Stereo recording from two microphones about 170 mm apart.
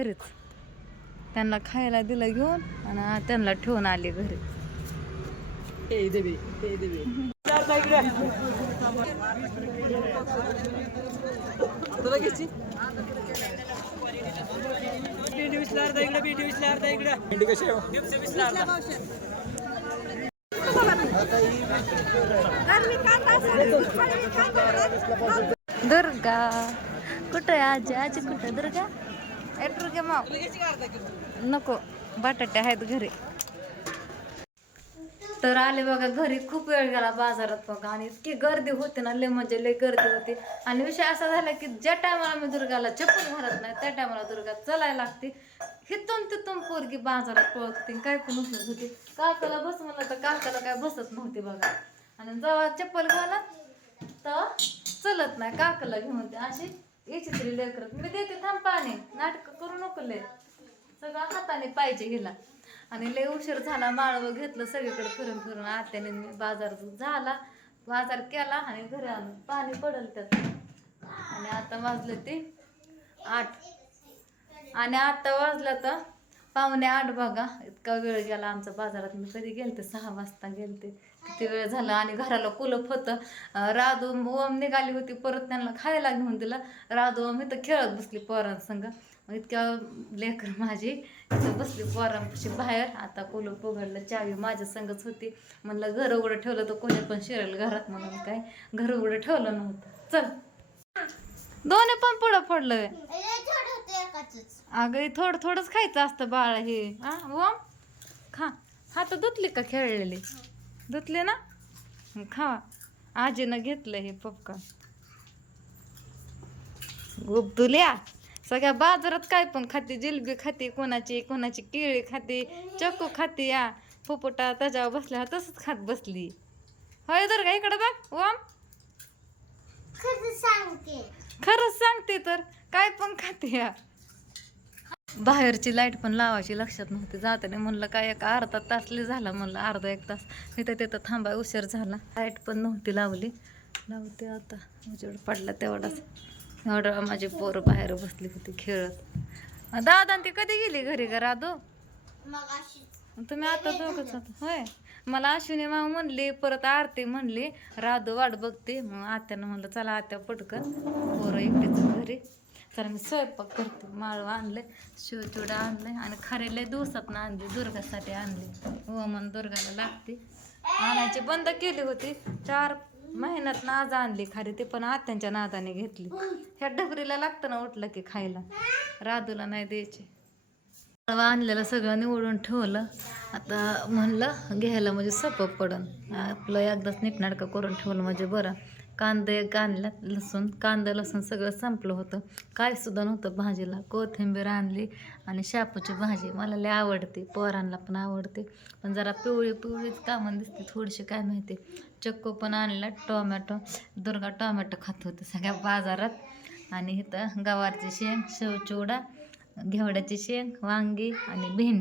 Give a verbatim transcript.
त्यांना खायला दिलं घेऊन आणि त्यांना ठेवून आले घरी. दुर्गा कुठं आहे आजी? आजी कुठं? दुर्गा दुर्गा माव नको, बटाटे आहेत घरी. तर आले बघा घरी. खूप वेळ गेला बाजारात बघा आणि इतकी गर्दी होती ना, लय म्हणजे लय गर्दी होती. आणि विषय असा झाला की ज्या टायमाला मी दुर्गाला चप्पल घालत नाही त्या टायमाला दुर्गा चलायला लागते. हिथून तिथून पोरगी बाजारात पळत होती, काय पण उचलत होती. काकाला बस म्हणलं तर काकाला काय बसत नव्हती बघा. आणि जेव्हा चप्पल घालत तर चलत नाही, काकाला घेऊन ते अशी याची तरी लय करत. मी देते थांब पाणी, नाटक करू नको, लय सगळं हाताने पाहिजे गेला. आणि लय उशीर झाला, माळवं घेतलं सगळीकडे फिरून फिरून. आत्याने मी बाजार झाला, बाजार केला आणि घरी आलो. पाणी पडल त्यात. आणि आता वाजले ते आठ आणि आता वाजलं तर पावणे आठ बघा. इतका वेळ गेला आमचा बाजारात. मी कधी गेलते? सहा वाजता गेलते. किती वेळ झाला. आणि घराला कुलप होतं. राधू ओम निघाली होती, परत त्यांना खायला घेऊन दिला. राधू ओम इथं खेळत बसली पोरांसंग. इतक्या लेकर माझी इथं बसली पोरांपाशी बाहेर. आता कुलप उघडलं, चावी माझ्या संगच होती. म्हणलं घर उघडं ठेवलं तर कोणी पण शिरेल घरात, म्हणून काय घर उघडं ठेवलं नव्हतं. चल दोन्ही पण पुढं पडलं. अगं थोडं थोडंच खायचं असतं बाळा हे. हा ओम खा. हात धुतली का खेळलेली? धुतले ना, खावा. आजीनं घेतलं हे पपका. गुबदुल्या सगळ्या बाजारात काय पण खाते. जिलबी खाते, कोणाची कोणाची केळी खाते, चक्कू खाते. या फुफुटा त्याच्यावर बसल्या तसंच खात बसली. होय तर का? इकडं बघ ओम, खरंच सांगते तर काय पण खाते. या बाहेरची लाईट पण लावायची लक्षात नव्हती. जाताना म्हणलं काय एक अर्धा तास लय झाला, म्हणलं अर्धा एक तास इथं तिथं थांबाय उशीर झाला. लाईट पण नव्हती लावली. लावते आता, उजेड पडला तेवढाच. एवढं माझी पोरं बाहेर बसली होती खेळत. दादा ती कधी गेली घरी का राधू? तुम्ही आता दोघंच होता होय? मला अश्विनी माव म्हणली, परत आरती म्हणली राधू वाट बघते. मग आत्यानं म्हणलं चला आत्या पटकन, पोरं एकटीच घरी. चला मी स्वयंपाक करते. माळव आणले, शिवचुडा आणले आणि खारेले दिवसात ना आणली, दुर्गासाठी आणली. हो मन दुर्गाला लागते. आणायची बंद केली होती, चार महिन्यात ना आज आणली खारी. ते पण आत्यांच्या नादाने घेतली. ह्या डबरीला लागतं ना उठलं की खायला, राधूला नाही द्यायचे. आणलेलं सगळं निवडून ठेवलं. आता म्हणलं घ्यायला म्हणजे सोपं पडन. आपलं एकदाच नीटनाटकं करून ठेवलं म्हणजे बरं. कांदे एक आणल्यात, लसूण कांदा लसूण सगळं संपलं होतं. काय सुद्धा नव्हतं भाजीला. कोथिंबीर आणली आणि शापूची भाजी मला लय आवडते, पोरांना पण आवडते. पण जरा पिवळी पिवळीच कामं दिसते थोडीशी, काय माहिती. चक्कू पण आणला, टोमॅटो. दुर्गा टोमॅटो खात होते सगळ्या बाजारात. आणि इथं गवारची शेंग, शेवचिवडा, घेवड्याची शेंग, वांगी आणि भेंडी.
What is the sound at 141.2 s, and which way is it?
Speech, centre (ahead or behind).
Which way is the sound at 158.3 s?
25° left (ahead or behind).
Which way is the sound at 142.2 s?
15° left (ahead or behind).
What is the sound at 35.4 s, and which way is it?
A woman's voice, 10° left (ahead or behind).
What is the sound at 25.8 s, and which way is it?
A woman's voice, 10° left (ahead or behind).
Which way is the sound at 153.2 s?
10° left (ahead or behind).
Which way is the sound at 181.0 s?
5° left (ahead or behind).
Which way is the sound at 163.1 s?
30° left (ahead or behind).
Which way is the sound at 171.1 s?
Centre (ahead or behind).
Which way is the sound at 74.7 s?
Centre (ahead or behind).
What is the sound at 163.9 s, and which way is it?
A woman's voice, 15° left (ahead or behind).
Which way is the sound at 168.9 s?
5° left (ahead or behind).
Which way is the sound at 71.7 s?
Centre (ahead or behind).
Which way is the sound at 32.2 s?
10° left (ahead or behind).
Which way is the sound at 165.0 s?
20° left (ahead or behind).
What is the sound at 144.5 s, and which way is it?
A woman's voice, centre (ahead or behind).